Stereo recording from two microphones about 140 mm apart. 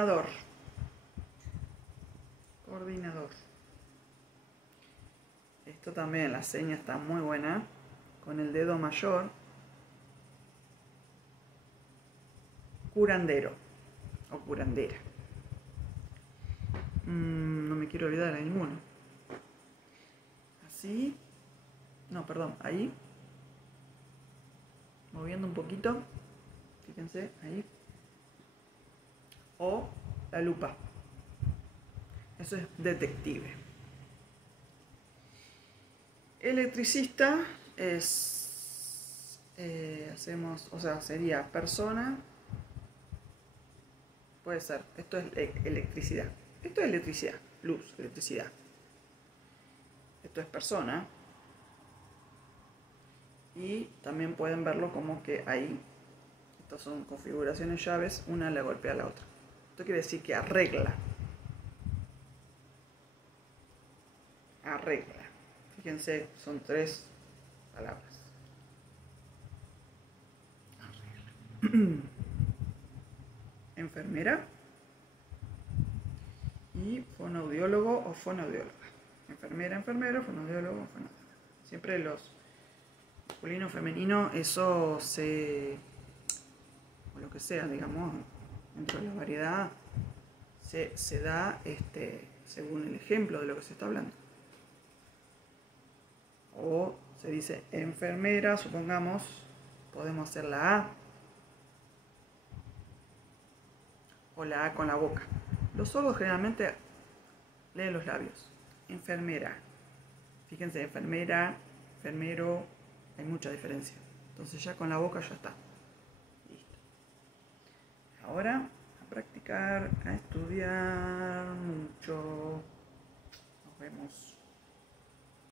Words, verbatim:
Coordinador. Coordinador. Esto también, la seña está muy buena. Con el dedo mayor. Curandero. O curandera. Mm, no me quiero olvidar de ninguno. Así. No, perdón, ahí. Moviendo un poquito. Fíjense, ahí. O la lupa. Eso es detective. Electricista es... Eh, hacemos, o sea, sería persona. Puede ser. Esto es electricidad. Esto es electricidad. Luz, electricidad. Esto es persona. Y también pueden verlo como que ahí. Estas son configuraciones llaves. Una le golpea a la otra. Esto quiere decir que arregla. Arregla. Fíjense, son tres palabras. Arregla. Enfermera. Y fonoaudiólogo o fonoaudióloga. Enfermera, enfermero, fonoaudiólogo, fonoaudióloga. Siempre los masculino, femenino, eso se... o lo que sea, digamos, dentro de la variedad, se, se da este, según el ejemplo de lo que se está hablando. O se dice enfermera, supongamos, podemos hacer la A. O la A con la boca. Los sordos generalmente leen los labios. Enfermera. Fíjense, enfermera, enfermero, hay mucha diferencia. Entonces ya con la boca ya está. Listo. Ahora a practicar, a estudiar mucho. Nos vemos.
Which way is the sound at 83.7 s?
10° left (ahead or behind).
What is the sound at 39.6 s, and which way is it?
Speech, 10° left (ahead or behind).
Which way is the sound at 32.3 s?
10° left (ahead or behind).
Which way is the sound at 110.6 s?
10° left (ahead or behind).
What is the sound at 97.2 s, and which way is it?
Speech, 10° left (ahead or behind).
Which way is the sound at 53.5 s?
15° left (ahead or behind).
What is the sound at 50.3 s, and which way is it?
Speech, 10° left (ahead or behind).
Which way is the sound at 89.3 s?
15° left (ahead or behind).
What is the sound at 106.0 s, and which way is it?
Speech, 10° left (ahead or behind).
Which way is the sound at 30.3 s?
10° left (ahead or behind).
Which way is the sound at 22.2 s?
10° left (ahead or behind).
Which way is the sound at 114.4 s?
15° left (ahead or behind).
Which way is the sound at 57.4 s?
15° left (ahead or behind).